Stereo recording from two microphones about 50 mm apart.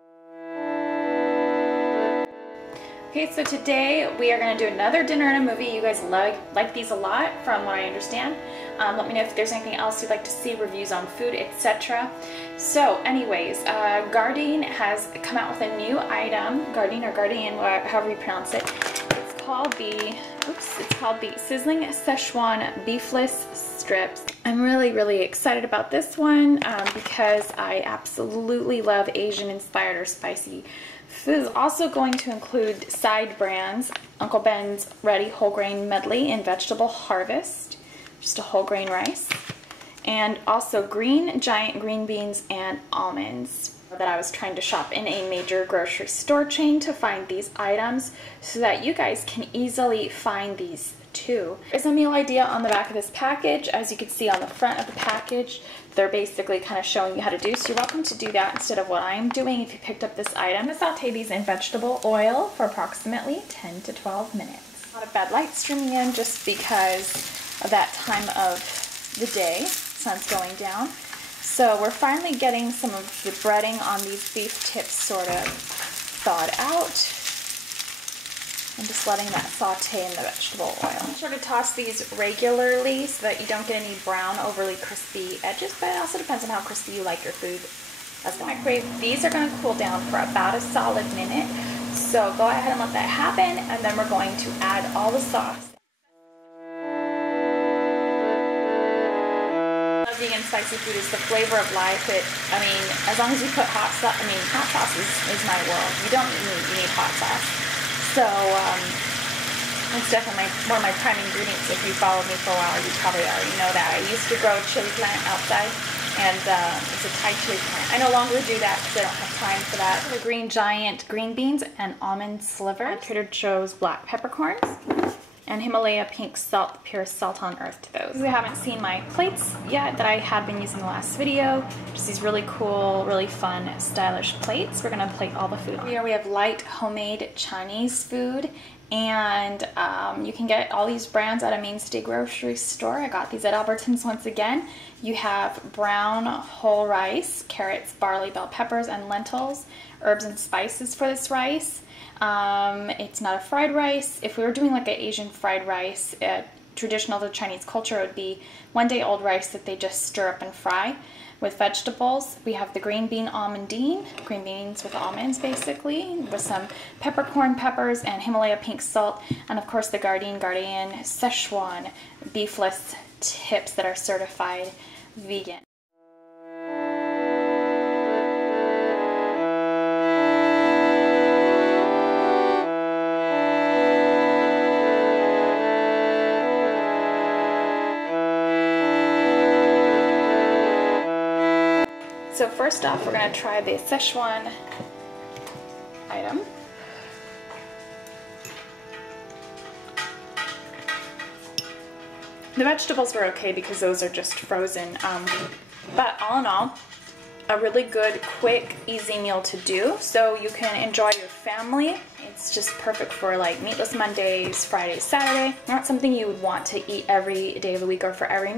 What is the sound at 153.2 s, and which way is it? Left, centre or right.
A woman's voice, centre.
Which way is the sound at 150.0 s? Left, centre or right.
Centre.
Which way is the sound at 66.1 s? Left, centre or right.
Right.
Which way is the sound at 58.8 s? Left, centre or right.
Left.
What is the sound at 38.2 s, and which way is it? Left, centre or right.
Speech, left.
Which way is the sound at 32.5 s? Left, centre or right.
Left.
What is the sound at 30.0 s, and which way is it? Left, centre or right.
Speech, left.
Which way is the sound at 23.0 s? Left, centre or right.
Left.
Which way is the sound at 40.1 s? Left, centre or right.
Left.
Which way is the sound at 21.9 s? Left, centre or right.
Left.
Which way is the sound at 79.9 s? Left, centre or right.
Right.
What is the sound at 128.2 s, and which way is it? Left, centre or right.
A woman's voice, right.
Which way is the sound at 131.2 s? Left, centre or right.
Right.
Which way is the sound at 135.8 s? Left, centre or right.
Centre.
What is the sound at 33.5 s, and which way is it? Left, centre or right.
Speech, left.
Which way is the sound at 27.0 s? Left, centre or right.
Left.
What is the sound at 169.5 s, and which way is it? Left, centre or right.
Speech, centre.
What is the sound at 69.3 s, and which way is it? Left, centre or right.
Speech, right.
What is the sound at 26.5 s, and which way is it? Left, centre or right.
A woman's voice, left.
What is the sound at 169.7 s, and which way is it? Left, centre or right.
A woman's voice, centre.